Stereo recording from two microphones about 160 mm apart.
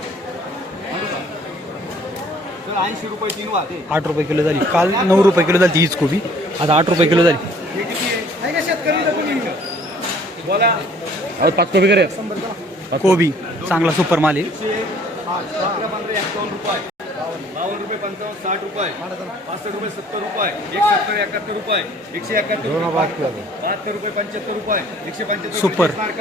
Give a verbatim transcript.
ऐंशी रुपये तीन वाटे, आठ रुपये किलो झाली. काल नऊ रुपये किलो झाली हीच कोबी, आता आठ रुपये किलो झाली. पाच कोबी करे कोबी चांगला सुपर माल आहे. बावन्न रुपये पंचावन्न साठ रुपये पासष्ट रुपये सत्तर रुपये एक सत्तर एकाहत्तर रुपये एकशे एकाहत्तर बहात्तर रुपये पंच्याहत्तर रुपये एकशे पंच्याहत्तर सुपर.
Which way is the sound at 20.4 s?
90° right.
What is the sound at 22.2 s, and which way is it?
Speech, 70° right (ahead or behind).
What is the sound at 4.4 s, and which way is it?
Speech, 10° right (ahead or behind).